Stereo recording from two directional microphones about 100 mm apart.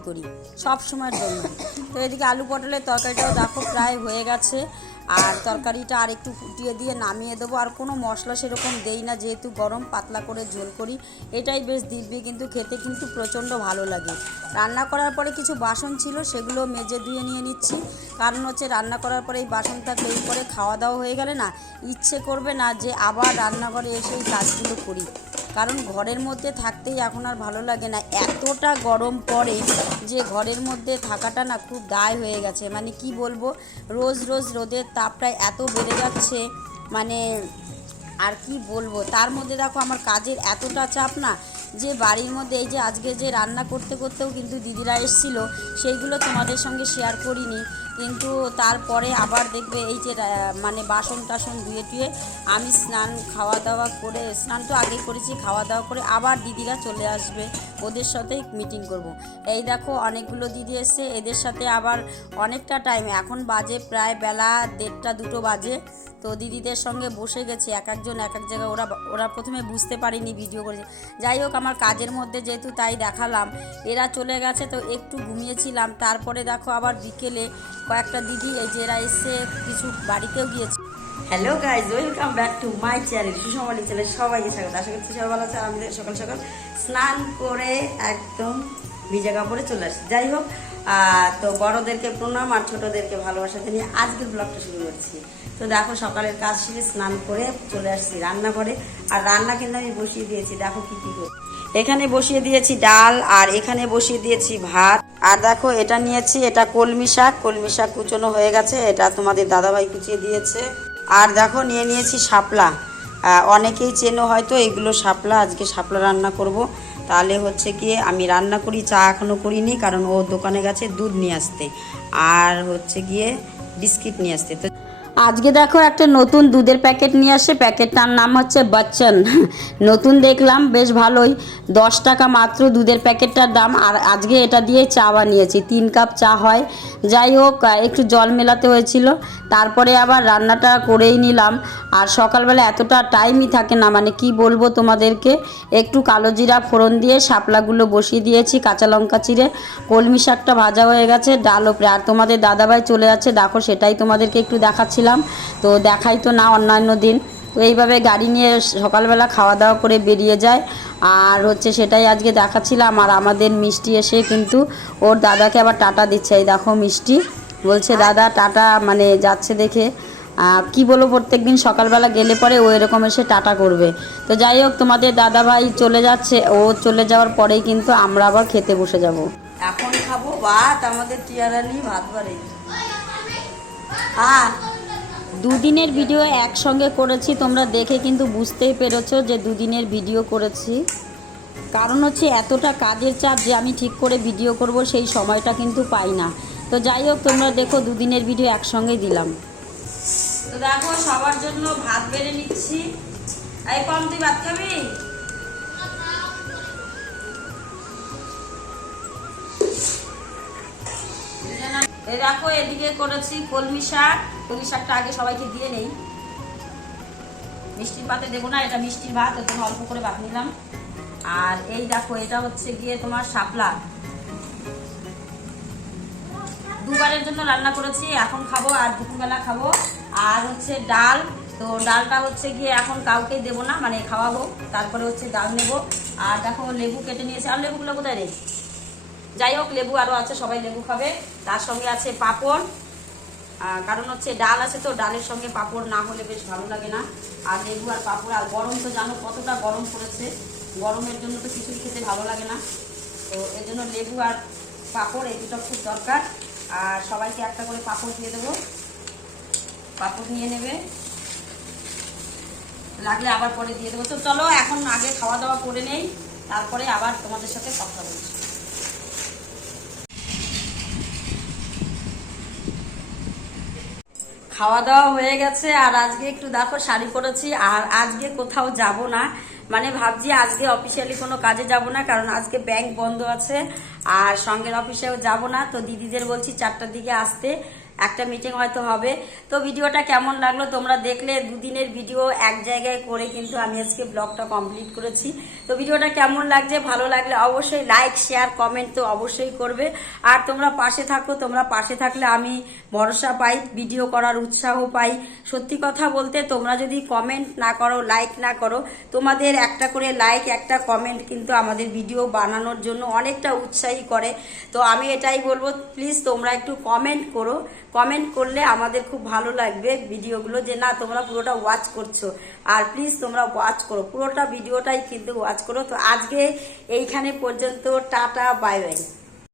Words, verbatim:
করি সব সময়ের জন্য। তো এদিকে আলু পটলের তরকারিটাও দেখো প্রায় হয়ে গেছে, আর তরকারিটা আর একটু ফুটিয়ে দিয়ে নামিয়ে দেবো। আর কোনো মশলা সেরকম দেই না, যেহেতু গরম পাতলা করে ঝোল করি, এটাই বেশ দিব্যি, কিন্তু খেতে কিন্তু প্রচণ্ড ভালো লাগে। রান্না করার পরে কিছু বাসন ছিল, সেগুলো মেজে ধুয়ে নিয়ে নিচ্ছি, কারণ হচ্ছে রান্না করার পরে এই বাসন থাকলে এই করে খাওয়া দাওয়া হয়ে গেলে না ইচ্ছে করবে না যে আবার রান্নাঘরে এসে এই কাজগুলো করি, কারণ ঘরের মধ্যে থাকতেই এখন আর ভালো লাগে না। এতটা গরম পড়ে যে ঘরের মধ্যে থাকাটা না খুব দায় হয়ে গেছে, মানে কি বলবো, রোজ রোজ রোদের তাপটাই এত বেড়ে যাচ্ছে, মানে আর কি বলবো। তার মধ্যে দেখো আমার কাজের এতটা চাপ না, যে বাড়ির মধ্যে এই যে আজকে যে রান্না করতে করতেও কিন্তু দিদিরা এসেছিল, সেইগুলো তোমাদের সঙ্গে শেয়ার করিনি, কিন্তু তারপরে আবার দেখবে এই যে মানে বাসন টাসন ধুয়ে টুয়ে আমি স্নান খাওয়া দাওয়া করে, স্নান তো আগে করেছি, খাওয়া দাওয়া করে আবার দিদিরা চলে আসবে, ওদের সাথেই মিটিং করব। এই দেখো অনেকগুলো দিদি এসে, এদের সাথে আবার অনেকটা টাইম, এখন বাজে প্রায় বেলা দেড়টা দুটো বাজে, তো দিদিদের সঙ্গে বসে গেছি, এক একজন এক এক জায়গায়। ওরা ওরা প্রথমে বুঝতে পারিনি ভিডিও করেছে, যাই হোক আমার কাজের মধ্যে যেহেতু তাই দেখালাম। এরা চলে গেছে তো একটু ঘুমিয়েছিলাম, তারপরে দেখো আবার বিকেলে কয়েকটা দিদি এই যে এরা এসে কিছু বাড়িতেও গিয়েছে। Hello guys, welcome back to my channel সুষমালি channel, সবাইকে স্বাগত। আশা করছি সবাই ভালো আছে। আমি সকাল সকাল স্নান করে একদম ভিজা কাপড়ে চলে আসি। যাই হোক, তো বড়োদেরকে প্রণাম আর ছোটোদেরকে ভালোবাসা জানিয়ে আজকের ব্লগটা শুরু করছি। তো দেখো সকালের কাজ সেরে স্নান করে চলে আসছি রান্নাঘরে, আর রান্না কিন্তু আমি বসিয়ে দিয়েছি। দেখো কি কী করি, এখানে বসিয়ে দিয়েছি ডাল, আর এখানে বসিয়ে দিয়েছি ভাত, আর দেখো এটা নিয়েছি, এটা কলমি শাক, কলমি শাক কুচনো হয়ে গেছে, এটা তোমাদের দাদাভাই কুচিয়ে দিয়েছে। আর দেখো নিয়ে নিয়েছি শাপলা, অনেকেই চেনো হয়তো এগুলো শাপলা, আজকে শাপলা রান্না করব। তাহলে হচ্ছে কি আমি রান্না করি, চা এখনও করিনি, কারণ ও দোকানে গেছে দুধ নিয়ে আসতে, আর হচ্ছে গিয়ে বিস্কিট নিয়ে আসতে। তো আজকে দেখো একটা নতুন দুধের প্যাকেট নিয়ে আসে, প্যাকেটটার নাম হচ্ছে বচ্চন, নতুন দেখলাম বেশ ভালোই, দশ টাকা মাত্র দুধের প্যাকেটটার দাম। আর আজকে এটা দিয়ে চা বানিয়েছি, তিন কাপ চা হয়। যাই হোক একটু জল মেলাতে হয়েছিল, তারপরে আবার রান্নাটা করেই নিলাম। আর সকালবেলা এতটা টাইমই থাকে না, মানে কি বলবো তোমাদেরকে। একটু কালো জিরা ফোড়ন দিয়ে শাপলাগুলো বসিয়ে দিয়েছি, কাঁচা লঙ্কা চিড়ে, কলমি শাকটা ভাজা হয়ে গেছে, ডাল ওপরে। আর তোমাদের দাদাভাই চলে যাচ্ছে, দেখো সেটাই তোমাদেরকে একটু দেখাচ্ছিলাম, তো দেখাই তো না অন্যান্য দিন। তো এইভাবে গাড়ি নিয়ে সকালবেলা খাওয়া দাওয়া করে বেরিয়ে যায়, আর হচ্ছে সেটাই আজকে দেখাচ্ছিলাম। আর আমাদের মিষ্টি এসে কিন্তু ওর দাদাকে আবার টাটা দিচ্ছে, এই দেখো মিষ্টি বলছে দাদা টাটা, মানে যাচ্ছে দেখে কি বলবো, প্রত্যেক দিন সকালবেলা গেলে পরে ও এরকম এসে টাটা করবে। তো যাই হোক তোমাদের দাদাভাই চলে যাচ্ছে, ও চলে যাওয়ার পরেই কিন্তু আমরা আবার খেতে বসে যাব। এখন খাবো ভাত, আমাদের টিয়ারানি ভাত বাড়ি। আ দুদিনের ভিডিও একসঙ্গে করেছি, তোমরা দেখে কিন্তু বুঝতেই পেরেছো যে দুদিনের ভিডিও করেছি। কারণ হচ্ছে এতটা কাজের চাপ যে আমি ঠিক করে ভিডিও করব সেই সময়টা কিন্তু পাই না। তো যাই হোক, তোমরা দেখো দুদিনের ভিডিও একসঙ্গে দিলাম। তো দেখো সবার জন্য ভাত বেড়ে নিচ্ছি। এই কম, তুই ভাত খাবি? এই দেখো এদিকে করেছি কলমি শাক। কলমি শাকটা আগে সবাইকে দিয়ে নেই, মিষ্টির পাতে দেবো না, এটা মিষ্টির ভাত, ওর জন্য অল্প করে ভাত নিলাম। আর এই দেখো এটা হচ্ছে গিয়ে তোমার শাপলা, দুবারের জন্য রান্না করেছি, এখন খাবো আর দুপুরবেলা খাবো। আর হচ্ছে ডাল, তো ডালটা হচ্ছে গিয়ে এখন কাউকেই দেবো না, মানে খাওয়াবো, তারপরে হচ্ছে ডাল নেবো। আর দেখো লেবু কেটে নিয়েছি, আর লেবুগুলো কোথায় রে? যাই হোক লেবু আরও আছে, সবাই লেবু খাবে। তার সঙ্গে আছে পাঁপড়, কারণ হচ্ছে ডাল আছে তো ডালের সঙ্গে পাঁপড় না হলে বেশ ভালো লাগে না। আর লেবু আর পাঁপড়, আর গরম তো জানো কতটা গরম পড়েছে, গরমের জন্য তো কিছুই খেতে ভালো লাগে না। তো এর জন্য লেবু আর পাঁপড় এই দুটো খুব দরকার। আর সবাইকে একটা করে পাঁপড় দিয়ে দেবো, পাঁপড় নিয়ে নেবে, লাগলে আবার পরে দিয়ে দেবো। তো চলো এখন আগে খাওয়া দাওয়া করে নেই, তারপরে আবার তোমাদের সাথে কথা বলছি। খাওয়া দাওয়া হয়ে গেছে, আর আজকে একটু দেখো শাড়ি পরেছি। আর আজকে কোথাও যাব না, মানে ভাবছি আজকে অফিসিয়ালি কোনো কাজে যাব না, কারণ আজকে ব্যাংক বন্ধ আছে আর সঙ্গের অফিসেও যাব না। তো দিদিদের বলছি চারটার দিকে আসতে, একটা মিটিং হয়তো হবে। তো ভিডিওটা কেমন লাগলো তোমরা দেখলে, দুদিনের ভিডিও এক জায়গায় করে কিন্তু আমি আজকে ব্লগটা কমপ্লিট করেছি। তো ভিডিওটা কেমন লাগছে, ভালো লাগলে অবশ্যই লাইক শেয়ার কমেন্ট তো অবশ্যই করবে। আর তোমরা পাশে থাকো, তোমরা পাশে থাকলে আমি ভরসা পাই, ভিডিও করার উৎসাহ পাই। সত্যি কথা বলতে তোমরা যদি কমেন্ট না করো, লাইক না করো, তোমাদের একটা করে লাইক একটা কমেন্ট কিন্তু আমাদের ভিডিও বানানোর জন্য অনেকটা উৎসাহী করে। তো আমি এটাই বলবো, প্লিজ তোমরা একটু কমেন্ট করো, কমেন্ট করলে আমাদের খুব ভালো লাগবে ভিডিওগুলো, যে না তোমরা পুরোটা ওয়াচ করছো। আর প্লিজ তোমরা ওয়াচ করো, পুরোটা ভিডিওটাই কিন্তু ওয়াচ করো। তো আজকে এইখানে পর্যন্ত, টাটা, বাই বাই।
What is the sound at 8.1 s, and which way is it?
Speech, 45° left (ahead or behind).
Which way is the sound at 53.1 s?
45° left (ahead or behind).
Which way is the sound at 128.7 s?
50° left (ahead or behind).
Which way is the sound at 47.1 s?
45° left (ahead or behind).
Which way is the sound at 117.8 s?
5° right (ahead or behind).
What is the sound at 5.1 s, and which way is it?
Speech, 30° left (ahead or behind).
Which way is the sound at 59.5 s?
45° left (ahead or behind).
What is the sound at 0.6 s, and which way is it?
Speech, 40° left (ahead or behind).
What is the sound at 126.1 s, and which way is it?
A woman's voice, 25° left (ahead or behind).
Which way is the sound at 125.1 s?
50° left (ahead or behind).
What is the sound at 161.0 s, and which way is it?
A woman's voice, 50° left (ahead or behind).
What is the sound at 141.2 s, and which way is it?
A woman's voice, 35° left (ahead or behind).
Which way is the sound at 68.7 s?
40° left (ahead or behind).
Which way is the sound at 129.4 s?
35° left (ahead or behind).